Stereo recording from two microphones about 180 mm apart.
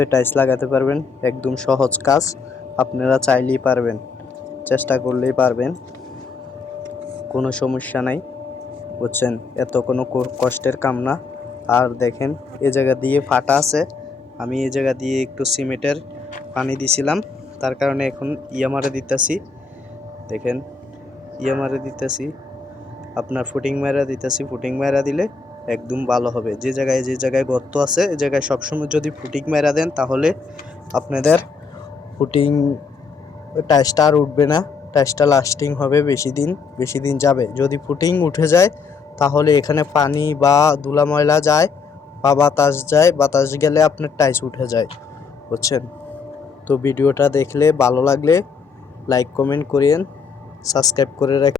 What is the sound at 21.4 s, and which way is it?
Speech, centre (ahead or behind).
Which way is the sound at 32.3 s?
30° left (ahead or behind).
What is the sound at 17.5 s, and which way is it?
Speech, centre (ahead or behind).